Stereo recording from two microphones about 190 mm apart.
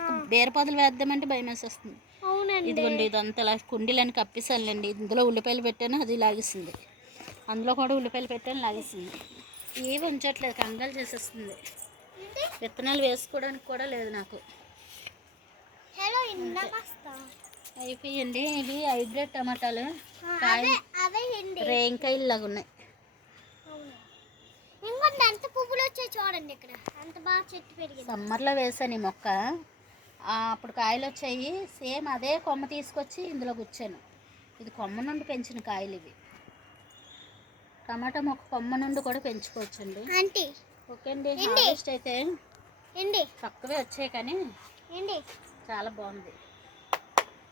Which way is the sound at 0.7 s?
55° right (ahead or behind).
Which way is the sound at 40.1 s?
55° right (ahead or behind).